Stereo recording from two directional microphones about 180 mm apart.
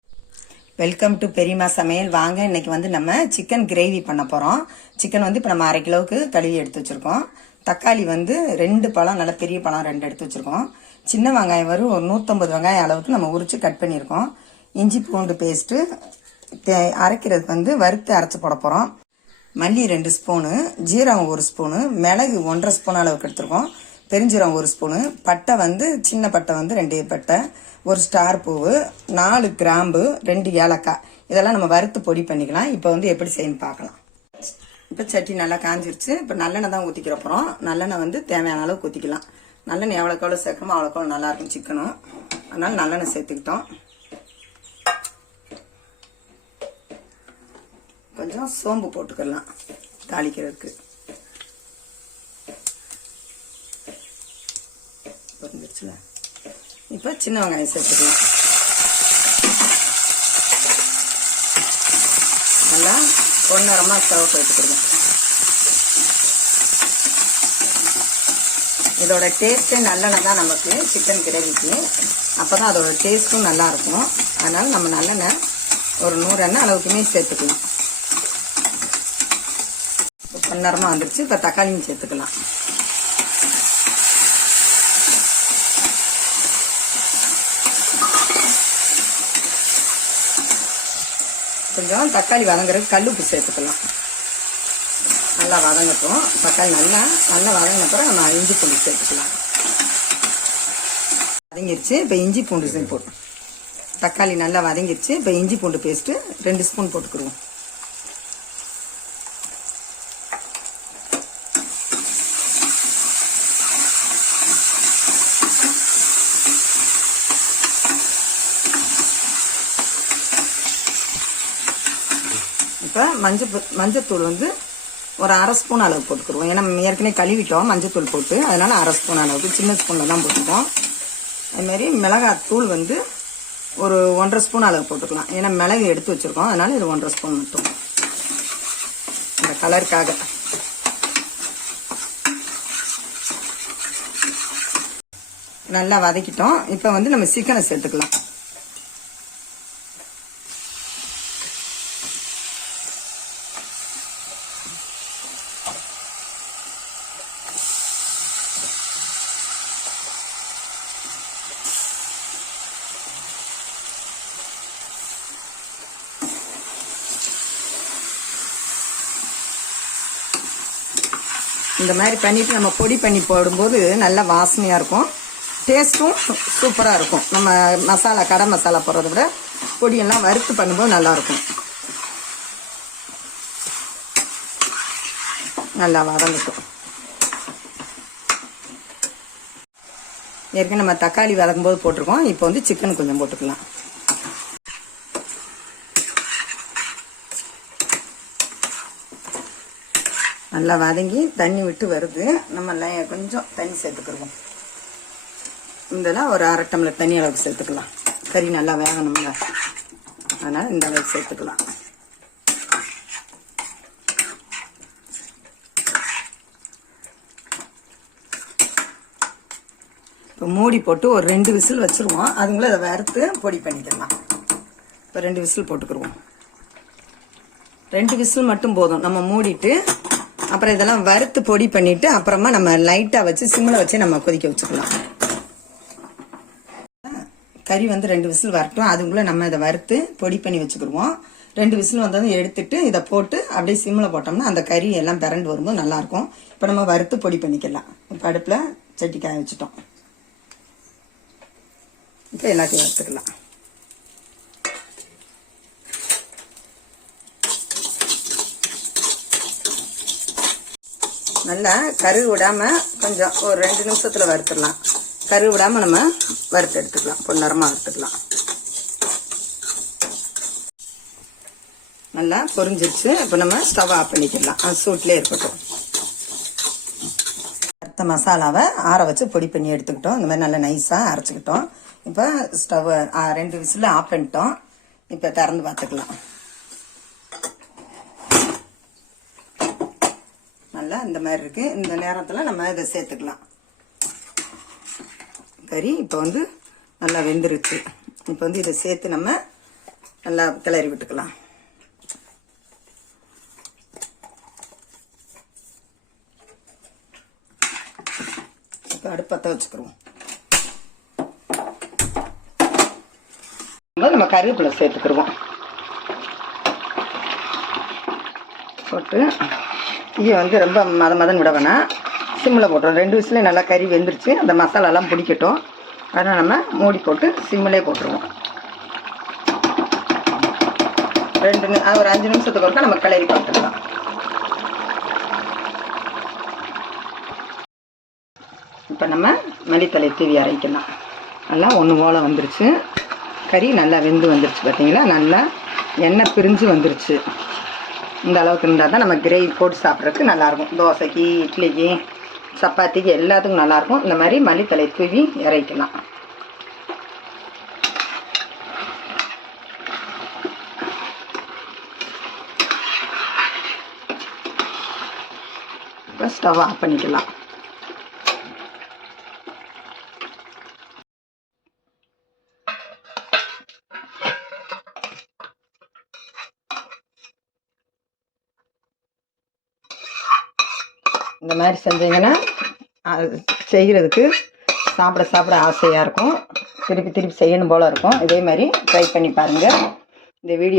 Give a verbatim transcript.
Welcome to பெரியம்மா சமையல். வாங்க, இன்னைக்கு வந்து நம்ம சிக்கன் கிரேவி பண்ண போகிறோம். சிக்கன் வந்து இப்போ நம்ம அரை கிலோவுக்கு கழுவி எடுத்து வச்சுருக்கோம். தக்காளி வந்து ரெண்டு பழம், நல்ல பெரிய பழம் ரெண்டு எடுத்து வச்சுருக்கோம். சின்ன வெங்காயம் வரும் ஒரு நூற்றம்பது வெங்காயம் அளவுக்கு நம்ம உரித்து கட் பண்ணியிருக்கோம். இஞ்சி பூண்டு பேஸ்ட்டு தே அரைக்கிறதுக்கு வந்து வறுத்து அரைச்சி போட போகிறோம். மல்லி ரெண்டு ஸ்பூனு, ஜீரகம் ஒரு ஸ்பூனு, மிளகு ஒன்றரை ஸ்பூன் அளவுக்கு எடுத்துருக்கோம். பெருஞ்சீரகம் ஒரு ஸ்பூனு, பட்டை வந்து சின்ன பட்டை வந்து ரெண்டு பட்டை, ஒரு ஸ்டார் பூவு, நாலு கிராம்பு, ரெண்டு ஏலக்காய், இதெல்லாம் நம்ம வறுத்து பொடி பண்ணிக்கலாம். இப்போ வந்து எப்படி செய்யணும் பார்க்கலாம். இப்போ சட்டி நல்லா காஞ்சிருச்சு. இப்போ நல்லெண்ணெய் தான் ஊற்றிக்கிற போகிறோம். நல்லெண்ணெய் வந்து தேவையான அளவுக்கு ஊற்றிக்கலாம். நல்லெண்ணெய் எவ்வளோக்கு எவ்வளோ சேர்க்கணுமோ அவ்வளோக்கு எவ்வளோ நல்லாயிருக்கும் சிக்கனும். அதனால நல்லெண்ணெய் சேர்த்துக்கிட்டோம். கொஞ்சம் சோம்பு போட்டுக்கலாம் தாளிக்கிறதுக்கு. வந்துருச்சுல, இப்போ சின்ன வெங்காயம் சேர்த்துக்கலாம். நல்லா பொன்னரமாக ஸ்டவ் எடுத்துக்கிடுவோம். இதோட டேஸ்ட்டே நல்லெண்ணெய் தான் நமக்கு சிக்கன் கிரேவிக்கு. அப்போ தான் அதோட டேஸ்ட்டும் நல்லாயிருக்கும். அதனால் நம்ம நல்லெண்ணெய் ஒரு நூறு எண்ணெய் அளவுக்குமே சேர்த்துக்கலாம். இப்போ பொன்னரமாக வந்துருச்சு. இப்போ தக்காளியும் சேர்த்துக்கலாம். கொஞ்சம் தக்காளி வதங்குறதுக்கு கல் உப்பு சேர்த்துக்கலாம். நல்லா வதங்கட்டும். தக்காளி நல்லா நல்லா வதங்கின அப்புறம் நம்ம இஞ்சி பூண்டு சேர்த்துக்கலாம். வதங்கிருச்சு. இப்போ இஞ்சி பூண்டு போட்டு தக்காளி நல்லா வதங்கிருச்சு. இப்போ இஞ்சி பூண்டு பேஸ்ட்டு ரெண்டு ஸ்பூன் போட்டுக்கிடுவோம். இப்போ மஞ்சள் மஞ்சத்தூள் வந்து ஒரு அரை ஸ்பூன் அளவு போட்டுக்கிடுவோம். ஏன்னா நம்ம ஏற்கனவே கழுவிட்டோம் மஞ்சத்தூள் போட்டு, அதனால அரை ஸ்பூன் அளவுக்கு சின்ன ஸ்பூனில் தான் போட்டுக்கோம். அதுமாரி மிளகாத்தூள் வந்து ஒரு ஒன்றரை ஸ்பூன் அளவு போட்டுக்கலாம். ஏன்னா மிளகு எடுத்து வச்சுருக்கோம், அதனால இது ஒன்றரை ஸ்பூன் மட்டும் இந்த கலருக்காக. நல்லா வதக்கிட்டோம். இப்போ வந்து நம்ம சிக்கனை சேர்த்துக்கலாம். இந்த மாதிரி பண்ணிட்டு நம்ம பொடி பண்ணி போடும்போது நல்ல வாசனையாக இருக்கும். டேஸ்ட்டும் சூப்பராக இருக்கும். நம்ம மசாலா கடை மசாலா போடுறத விட பொடியெல்லாம் வறுத்து பண்ணும்போது நல்லாயிருக்கும். நல்லா வதங்கட்டும். ஏற்கனவே நம்ம தக்காளி வதக்கும் போது போட்டிருக்கோம். இப்போ வந்து சிக்கன் கொஞ்சம் போட்டுக்கலாம். நல்லா வதங்கி தண்ணி விட்டு வருது. நம்ம கொஞ்சம் தண்ணி சேர்த்துக்கிடுவோம். இதெல்லாம் ஒரு அரை டம்ளர் தண்ணி அளவுக்கு சேர்த்துக்கலாம். கறி நல்லா வேகணும்ல, அதனால இந்த அளவுக்கு சேர்த்துக்கலாம். இப்போ மூடி போட்டு ஒரு ரெண்டு விசில் வச்சுருவோம். அதுங்களும் அதை வறுத்து பொடி பண்ணிக்கலாம். இப்போ ரெண்டு விசில் போட்டுக்கிடுவோம். ரெண்டு விசில் மட்டும் போதும். நம்ம மூடிட்டு அப்புறம் இதெல்லாம் வறுத்து பொடி பண்ணிட்டு அப்புறமா நம்ம லைட்டா வச்சு சிம்மில் வச்சு நம்ம கொதிக்க வச்சுக்கலாம். கறி வந்து ரெண்டு விசில் வரட்டும். அதுக்குள்ள நம்ம இதை வறுத்து பொடி பண்ணி வச்சுக்கிடுவோம். ரெண்டு விசில் வந்ததும் எடுத்துட்டு இதை போட்டு அப்படியே சிம்மில் போட்டோம்னா அந்த கறி எல்லாம் பிறண்டு வரும்போது நல்லா இருக்கும். இப்போ நம்ம வறுத்து பொடி பண்ணிக்கலாம். இப்போ அடுப்புல சட்டி காய வச்சுட்டோம். இப்போ எல்லாத்தையும் வறுத்துக்கலாம். நல்லா கரு விடாம கொஞ்சம் ஒரு ரெண்டு நிமிஷத்துல வறுத்துடலாம். கரு விடாம நம்ம வறுத்து எடுத்துக்கலாம். பொன்னரமா வறுத்துக்கலாம். நல்லா பொரிஞ்சிருச்சு. இப்போ நம்ம ஸ்டவ் ஆஃப் பண்ணிக்கலாம். அது சூட்லேயே இருக்கட்டும். வறுத்த மசாலாவை ஆற வச்சு பொடி பண்ணி எடுத்துக்கிட்டோம். இந்த மாதிரி நல்லா நைஸா அரைச்சிக்கிட்டோம். இப்போ ஸ்டவ் ரெண்டு விசில் ஆஃப் பண்ணிட்டோம். இப்போ திறந்து பார்த்துக்கலாம். நல்லா இந்த மாதிரி இருக்கு. இந்த நேரத்தில் நம்ம இதை சேர்த்துக்கலாம். கறி இப்போ வந்து நல்லா வெந்துருச்சு. இப்போ வந்து இதை சேர்த்து நம்ம நல்லா கிளறி விட்டுக்கலாம். இப்போ அடுப்பத்தை வச்சுக்கிறோம். நம்ம கருவேப்பிலை சேர்த்துக்கிடுவோம். போட்டு இது வந்து ரொம்ப மத மதன் விட வேணாம். சிம்மில் போட்டுரும். ரெண்டு விசிலே நல்லா கறி வெந்துருச்சு. அந்த மசாலாலாம் பிடிக்கட்டும். அதனால் நம்ம மூடி போட்டு சிம்மிலே போட்டுருவோம். ரெண்டு ஒரு அஞ்சு நிமிஷத்துக்கு ஒருக்கா நம்ம கிளறி பார்த்துக்கலாம். இப்போ நம்ம மல்லித்தலை தூவி அரைக்கலாம். நல்லா ஒன்று போல் வந்துருச்சு. கறி நல்லா வெந்து வந்துருச்சு. பார்த்தீங்களா, நல்லா எண்ணெய் பிரிஞ்சு வந்துருச்சு. இந்த அளவுக்கு இருந்தால் தான் நம்ம கிரேவி போட்டு சாப்பிட்றதுக்கு நல்லாயிருக்கும். தோசைக்கு, இட்லிக்கு, சப்பாத்திக்கு எல்லாத்துக்கும் நல்லாயிருக்கும். இந்த மாதிரி மல்லித்தலை தூவி இறக்கலாம். இப்போ ஸ்டவ் ஆஃப் பண்ணிக்கலாம். இந்த மாதிரி செஞ்சீங்கன்னா அது செய்கிறதுக்கு சாப்பிட சாப்பிட ஆசையாக இருக்கும். திருப்பி திருப்பி செய்யணும் போல் இருக்கும். இதே மாதிரி ட்ரை பண்ணி பாருங்கள். இந்த வீடியோ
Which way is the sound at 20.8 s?
30° left (ahead or behind).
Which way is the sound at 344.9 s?
45° left (ahead or behind).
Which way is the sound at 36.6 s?
50° left (ahead or behind).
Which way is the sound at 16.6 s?
15° left (ahead or behind).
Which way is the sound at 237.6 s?
40° left (ahead or behind).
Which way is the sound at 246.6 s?
40° left (ahead or behind).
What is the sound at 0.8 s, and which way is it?
Speech, 50° left (ahead or behind).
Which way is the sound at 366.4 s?
25° left (ahead or behind).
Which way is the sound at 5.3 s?
45° left (ahead or behind).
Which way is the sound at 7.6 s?
45° left (ahead or behind).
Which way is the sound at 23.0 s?
30° left (ahead or behind).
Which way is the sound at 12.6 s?
40° left (ahead or behind).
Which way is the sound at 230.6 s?
50° left (ahead or behind).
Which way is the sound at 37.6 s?
25° left (ahead or behind).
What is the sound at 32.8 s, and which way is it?
Speech, 50° left (ahead or behind).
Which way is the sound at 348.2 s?
30° left (ahead or behind).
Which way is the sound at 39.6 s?
30° left (ahead or behind).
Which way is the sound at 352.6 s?
30° left (ahead or behind).